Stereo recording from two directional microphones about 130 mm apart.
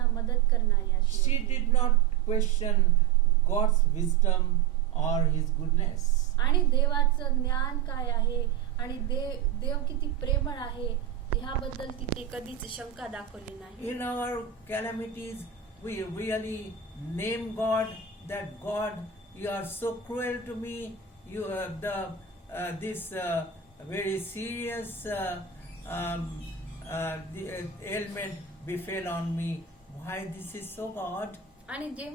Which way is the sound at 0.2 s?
30° left (ahead or behind).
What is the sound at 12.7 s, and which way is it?
A woman's voice, 5° right (ahead or behind).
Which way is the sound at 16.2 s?
20° left (ahead or behind).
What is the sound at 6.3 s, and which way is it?
A woman's voice, 30° left (ahead or behind).